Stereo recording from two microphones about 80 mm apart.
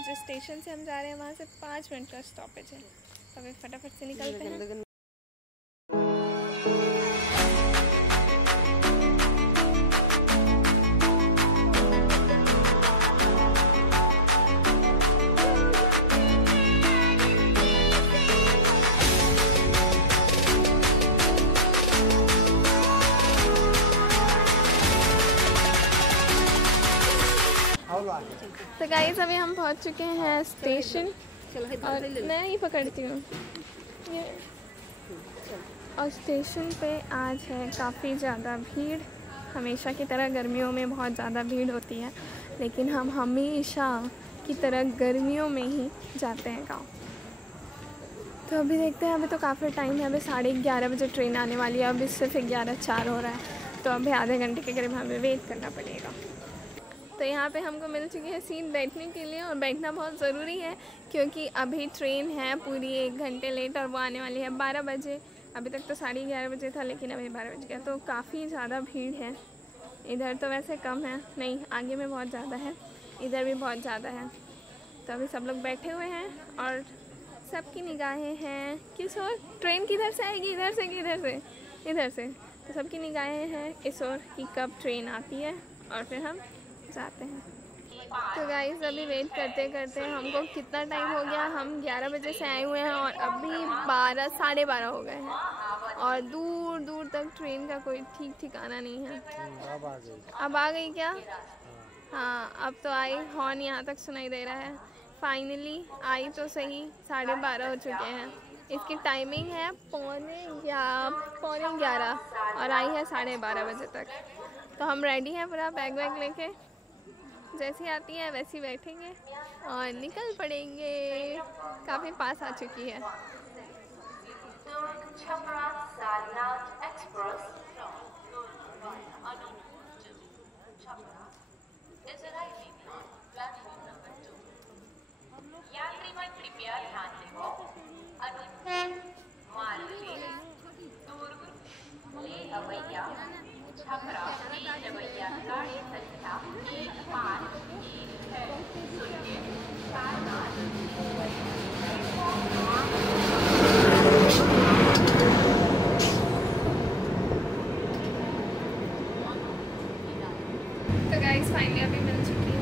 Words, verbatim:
जिस स्टेशन से हम जा रहे हैं वहाँ से पाँच मिनट का स्टॉपेज है, तो अभी फटाफट से निकलते हैं। तो गाइस अभी हम पहुंच चुके हैं स्टेशन और मैं ही पकड़ती हूँ और स्टेशन पे आज है काफ़ी ज़्यादा भीड़। हमेशा की तरह गर्मियों में बहुत ज़्यादा भीड़ होती है, लेकिन हम हमेशा की तरह गर्मियों में ही जाते हैं गाँव। तो अभी देखते हैं, अभी तो काफ़ी टाइम है, अभी साढ़े ग्यारह बजे ट्रेन आने वाली है, अभी सिर्फ ग्यारह चार हो रहा है, तो अभी आधे घंटे के करीब हमें वेट करना पड़ेगा। तो यहाँ पे हमको मिल चुकी है सीट बैठने के लिए, और बैठना बहुत ज़रूरी है क्योंकि अभी ट्रेन है पूरी एक घंटे लेट और वो आने वाली है बारह बजे। अभी तक तो साढ़े ग्यारह बजे था, लेकिन अभी बारह बज गया, तो काफ़ी ज़्यादा भीड़ है। इधर तो वैसे कम है, नहीं आगे में बहुत ज़्यादा है, इधर भी बहुत ज़्यादा है। तो अभी सब लोग बैठे हुए हैं और सबकी निगाहें हैं किस ओर, ट्रेन किधर से आएगी, इधर से कि इधर से, इधर से। तो सबकी निगाहें हैं इस ओर कि कब ट्रेन आती है और फिर हम जाते हैं। तो गाइस अभी वेट करते करते हमको कितना टाइम हो गया, हम ग्यारह बजे से आए हुए हैं और अभी बारह साढ़े बारह हो गए हैं और दूर दूर तक ट्रेन का कोई ठीक ठिकाना नहीं है। अब आ गई, अब आ गई क्या? हाँ अब तो आई, हॉर्न यहाँ तक सुनाई दे रहा है। फाइनली आई तो सही, साढ़े बारह हो चुके हैं। इसकी टाइमिंग है पौने या पौने ग्यारह और आई है साढ़े बारह बजे तक। तो हम रेडी हैं पूरा बैग वैग लेके, जैसी आती है वैसी बैठेंगे और निकल पड़ेंगे। काफ़ी पास आ चुकी है। यात्रीगण कृपया ध्यान दें, ले अवैया छपरा रवैया गाड़ी संख्या एक पाँच एक है शून्य चार तो गाइस फाइनली अभी मिल चुकी है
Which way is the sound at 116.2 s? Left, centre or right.
Centre.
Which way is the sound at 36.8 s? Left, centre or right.
Centre.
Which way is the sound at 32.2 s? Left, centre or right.
Left.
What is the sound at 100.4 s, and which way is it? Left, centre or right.
A woman's voice, centre.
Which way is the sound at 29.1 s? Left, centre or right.
Left.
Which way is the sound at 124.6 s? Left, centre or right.
Centre.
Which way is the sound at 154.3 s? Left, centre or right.
Centre.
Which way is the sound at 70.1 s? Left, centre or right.
Left.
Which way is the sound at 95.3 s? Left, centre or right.
Centre.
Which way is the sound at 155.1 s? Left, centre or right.
Left.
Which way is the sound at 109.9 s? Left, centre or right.
Right.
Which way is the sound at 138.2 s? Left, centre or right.
Centre.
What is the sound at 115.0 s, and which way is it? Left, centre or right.
A woman's voice, centre.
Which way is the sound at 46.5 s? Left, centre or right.
Centre.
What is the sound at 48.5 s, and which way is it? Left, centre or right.
A woman's voice, centre.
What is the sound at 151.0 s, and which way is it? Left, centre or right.
Vehicle, centre.